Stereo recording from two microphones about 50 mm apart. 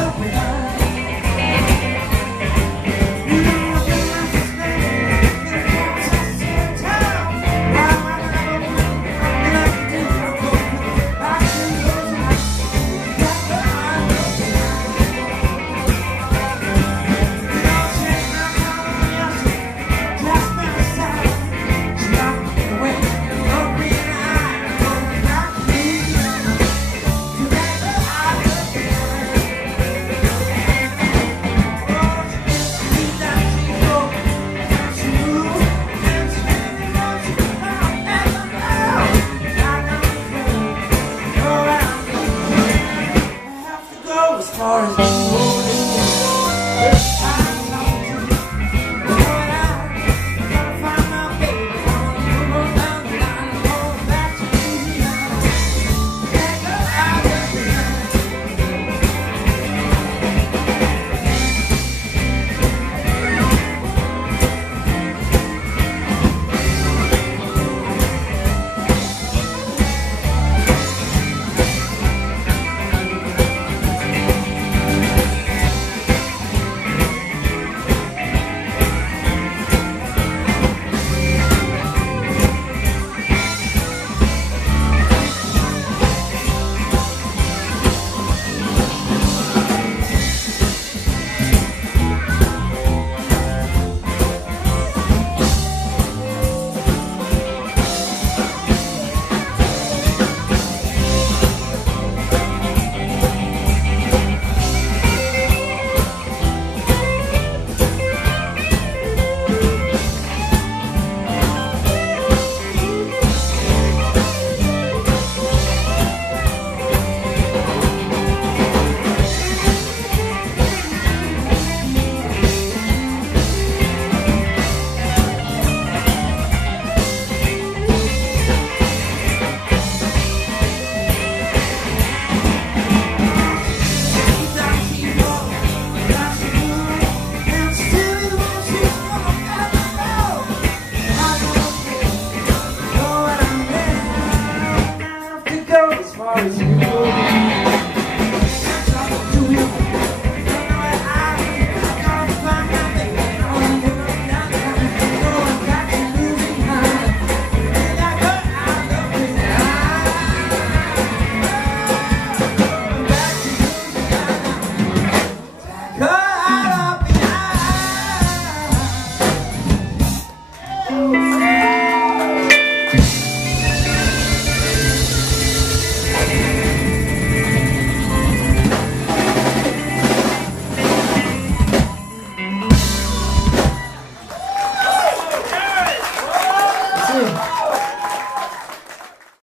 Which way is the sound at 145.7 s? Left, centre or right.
Right.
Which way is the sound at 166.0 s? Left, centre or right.
Right.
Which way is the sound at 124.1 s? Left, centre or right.
Centre.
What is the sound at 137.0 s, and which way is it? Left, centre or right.
Music, right.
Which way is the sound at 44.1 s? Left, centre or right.
Right.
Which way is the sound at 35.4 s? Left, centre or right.
Right.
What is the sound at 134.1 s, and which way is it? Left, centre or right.
Music, centre.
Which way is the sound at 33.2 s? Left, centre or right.
Centre.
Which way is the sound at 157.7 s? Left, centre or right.
Right.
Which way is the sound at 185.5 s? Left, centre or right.
Right.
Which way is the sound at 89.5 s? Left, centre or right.
Centre.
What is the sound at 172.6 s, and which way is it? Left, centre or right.
Music, centre.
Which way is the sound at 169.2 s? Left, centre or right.
Centre.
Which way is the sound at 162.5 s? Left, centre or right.
Centre.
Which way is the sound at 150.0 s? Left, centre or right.
Centre.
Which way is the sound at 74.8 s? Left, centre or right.
Right.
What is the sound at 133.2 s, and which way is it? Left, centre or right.
Music, right.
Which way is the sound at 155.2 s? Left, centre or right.
Right.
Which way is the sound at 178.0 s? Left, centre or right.
Centre.